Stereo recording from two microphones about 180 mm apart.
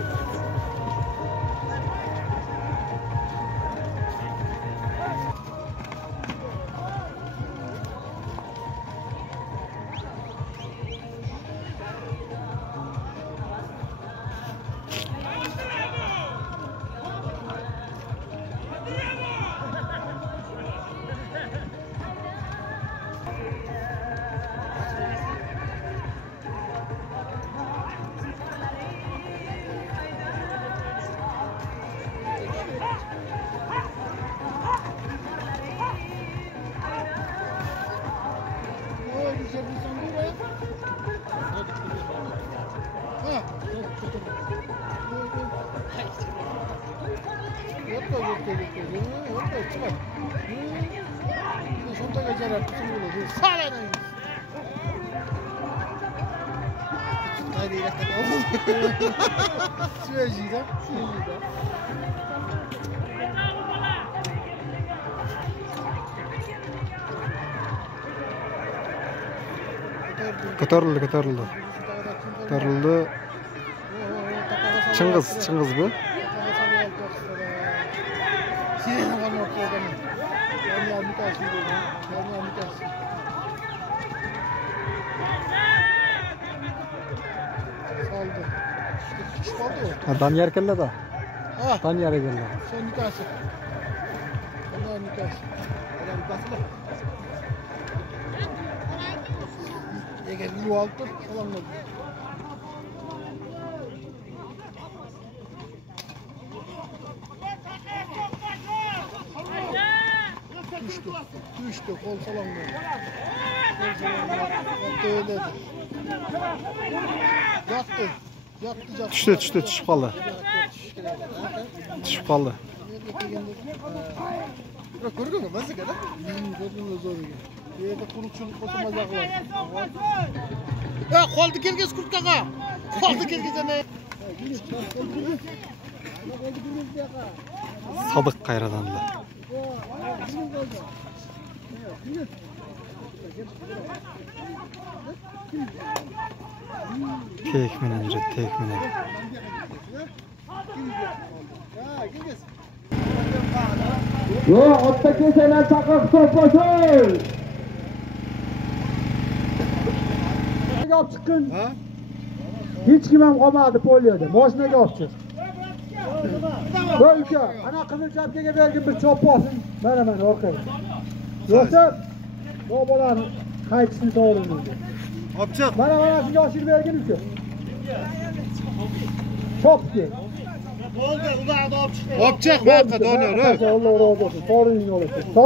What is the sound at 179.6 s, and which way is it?
Speech, 50° left (ahead or behind).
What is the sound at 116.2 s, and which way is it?
Speech, 15° right (ahead or behind).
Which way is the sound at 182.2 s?
60° right (ahead or behind).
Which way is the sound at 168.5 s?
45° left (ahead or behind).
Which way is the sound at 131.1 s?
60° right (ahead or behind).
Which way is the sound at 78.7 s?
65° right (ahead or behind).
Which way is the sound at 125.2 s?
65° right (ahead or behind).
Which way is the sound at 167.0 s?
30° left (ahead or behind).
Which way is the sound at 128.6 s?
35° right (ahead or behind).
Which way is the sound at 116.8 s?
30° right (ahead or behind).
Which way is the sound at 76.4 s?
75° right (ahead or behind).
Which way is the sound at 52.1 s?
65° right (ahead or behind).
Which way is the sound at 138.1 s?
5° right (ahead or behind).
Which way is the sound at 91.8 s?
20° right (ahead or behind).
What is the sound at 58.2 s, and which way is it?
Speech, 75° right (ahead or behind).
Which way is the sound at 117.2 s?
90° right.